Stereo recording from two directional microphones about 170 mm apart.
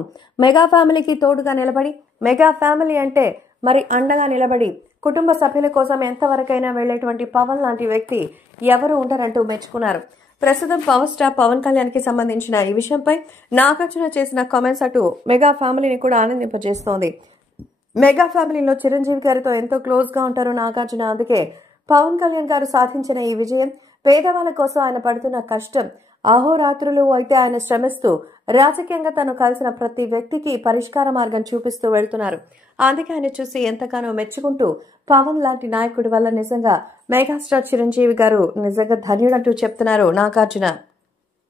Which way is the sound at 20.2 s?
20° right (ahead or behind).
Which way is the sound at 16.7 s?
40° right (ahead or behind).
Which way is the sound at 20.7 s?
20° right (ahead or behind).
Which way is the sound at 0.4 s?
25° left (ahead or behind).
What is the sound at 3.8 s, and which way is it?
A woman's voice, 50° right (ahead or behind).